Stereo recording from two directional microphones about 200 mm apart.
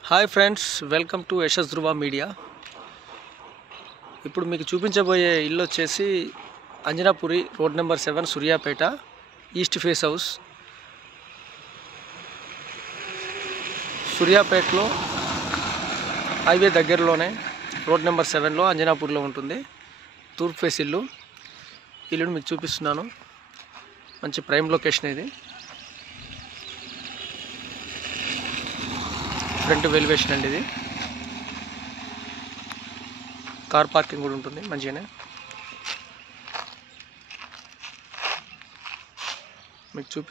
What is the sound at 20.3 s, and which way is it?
Speech, centre (ahead or behind).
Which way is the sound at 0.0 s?
Centre (ahead or behind).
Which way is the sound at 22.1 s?
5° right (ahead or behind).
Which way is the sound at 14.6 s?
35° right (ahead or behind).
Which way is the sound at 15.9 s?
35° left (ahead or behind).